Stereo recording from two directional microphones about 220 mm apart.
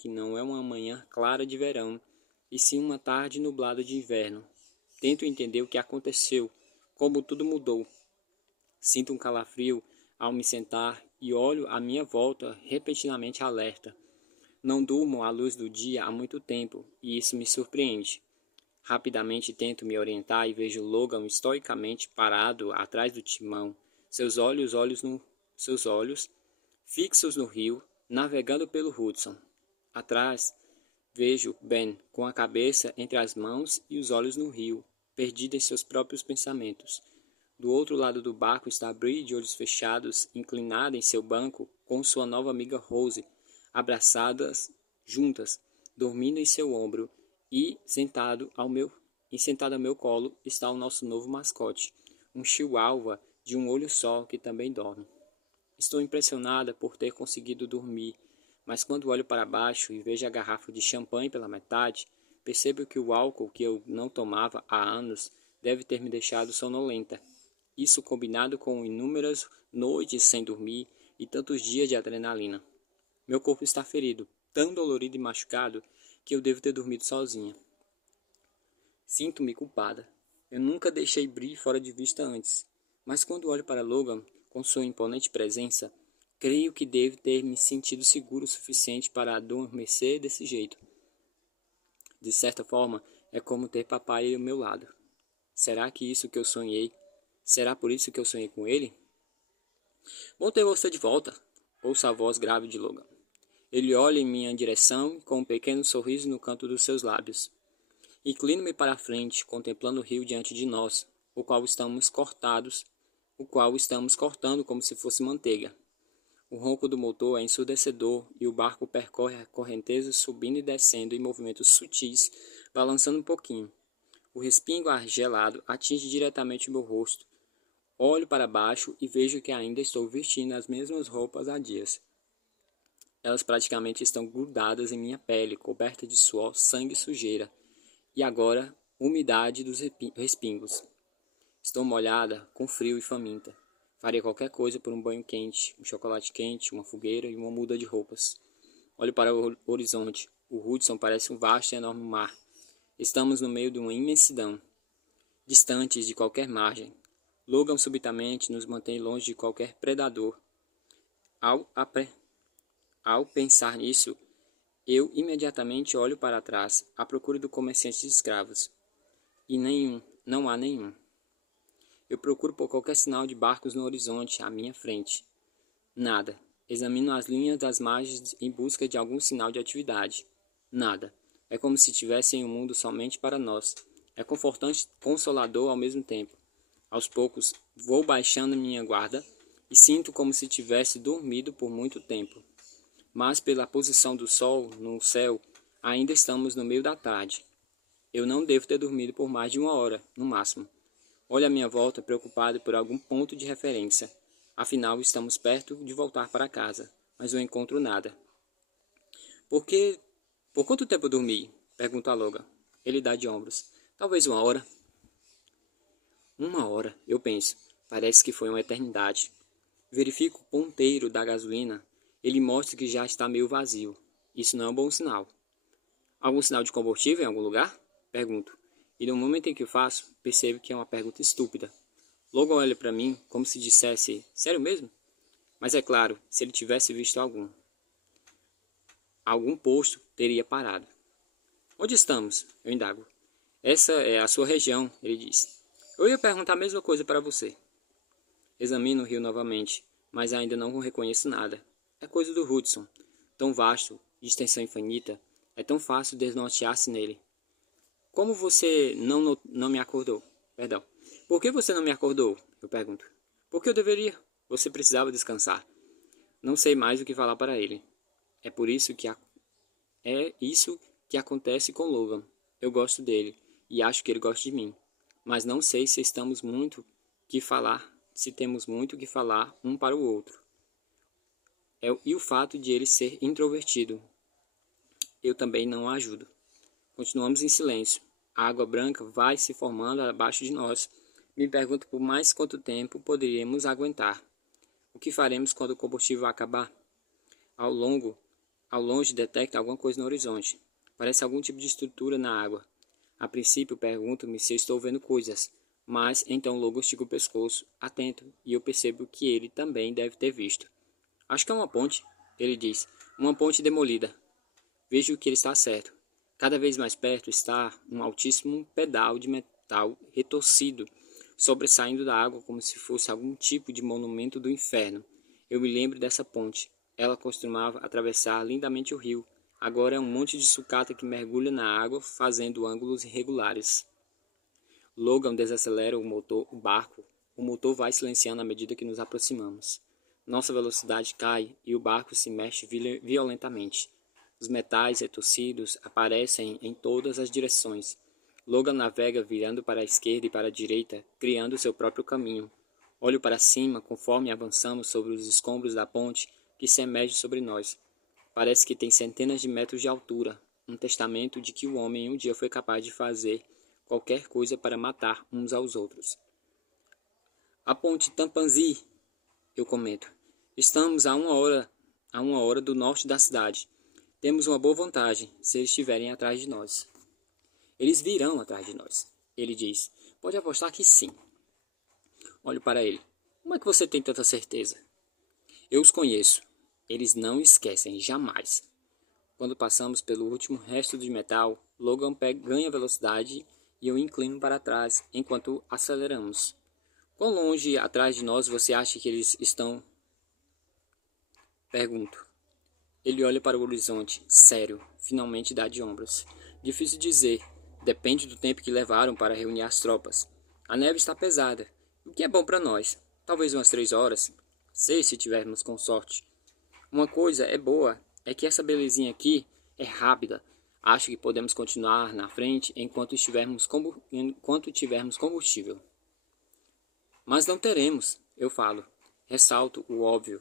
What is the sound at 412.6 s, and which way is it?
Speech, 40° left (ahead or behind).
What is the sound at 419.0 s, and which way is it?
Speech, 40° left (ahead or behind).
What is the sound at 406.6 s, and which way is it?
Speech, 40° left (ahead or behind).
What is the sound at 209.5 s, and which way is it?
Speech, 45° left (ahead or behind).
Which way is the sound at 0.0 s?
40° left (ahead or behind).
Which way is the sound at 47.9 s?
40° left (ahead or behind).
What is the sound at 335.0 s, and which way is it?
Speech, 40° left (ahead or behind).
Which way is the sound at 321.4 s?
40° left (ahead or behind).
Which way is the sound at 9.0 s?
40° left (ahead or behind).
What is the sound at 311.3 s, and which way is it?
Speech, 40° left (ahead or behind).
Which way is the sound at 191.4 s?
40° left (ahead or behind).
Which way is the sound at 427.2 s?
40° left (ahead or behind).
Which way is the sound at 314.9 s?
40° left (ahead or behind).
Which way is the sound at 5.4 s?
40° left (ahead or behind).